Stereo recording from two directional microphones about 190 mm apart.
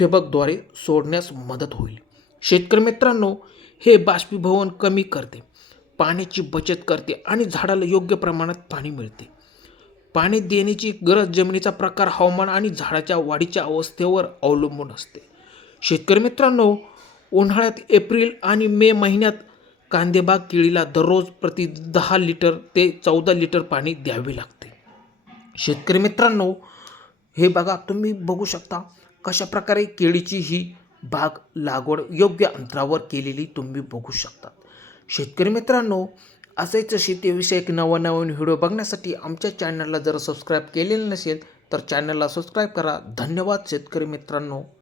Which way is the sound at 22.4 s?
30° left (ahead or behind).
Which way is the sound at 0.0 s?
25° left (ahead or behind).